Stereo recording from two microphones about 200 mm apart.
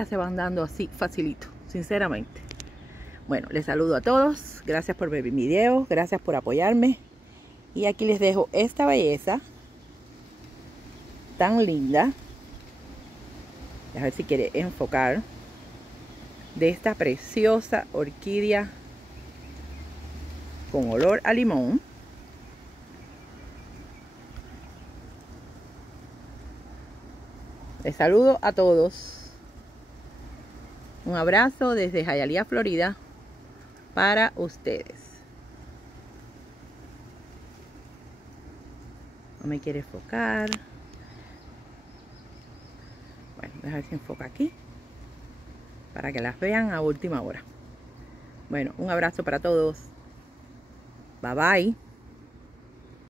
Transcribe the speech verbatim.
se van dando así facilito, sinceramente. Bueno, les saludo a todos, gracias por ver mi video, gracias por apoyarme. Y aquí les dejo esta belleza tan linda. A ver si quiere enfocar. De esta preciosa orquídea con olor a limón. Les saludo a todos. Un abrazo desde Hialeah, Florida, para ustedes. No me quiere enfocar. Bueno, voy a ver si enfoca aquí, para que las vean a última hora. Bueno, un abrazo para todos. Bye bye.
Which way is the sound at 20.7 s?
10° left (ahead or behind).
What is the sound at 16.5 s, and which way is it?
Speech, 5° right (ahead or behind).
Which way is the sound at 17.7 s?
Centre (ahead or behind).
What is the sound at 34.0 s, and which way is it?
Speech, 15° left (ahead or behind).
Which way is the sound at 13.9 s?
10° right (ahead or behind).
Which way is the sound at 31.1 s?
15° left (ahead or behind).